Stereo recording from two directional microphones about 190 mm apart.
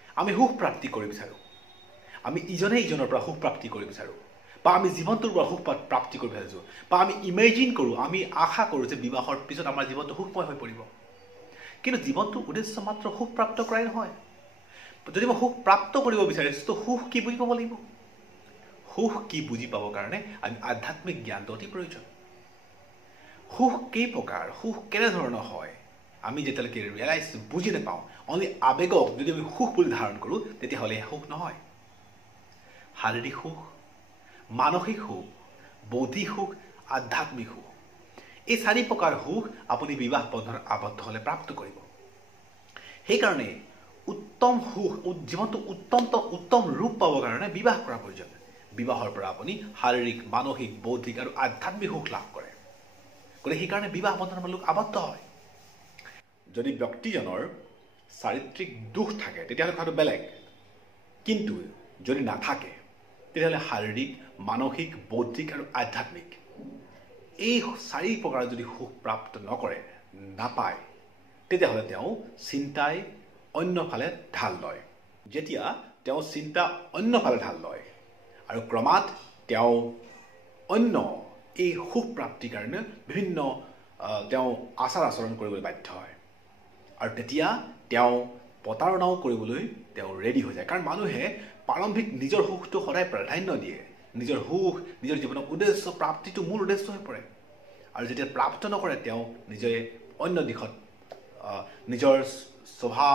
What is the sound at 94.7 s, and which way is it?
A man's voice, 10° right (ahead or behind).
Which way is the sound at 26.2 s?
5° right (ahead or behind).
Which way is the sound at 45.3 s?
5° right (ahead or behind).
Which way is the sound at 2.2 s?
5° right (ahead or behind).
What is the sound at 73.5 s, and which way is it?
A man's voice, 5° right (ahead or behind).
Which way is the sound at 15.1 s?
5° right (ahead or behind).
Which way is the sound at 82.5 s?
5° right (ahead or behind).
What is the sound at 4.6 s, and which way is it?
A man's voice, 5° right (ahead or behind).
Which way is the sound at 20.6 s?
5° right (ahead or behind).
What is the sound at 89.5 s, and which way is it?
A man's voice, 10° right (ahead or behind).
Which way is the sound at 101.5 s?
5° right (ahead or behind).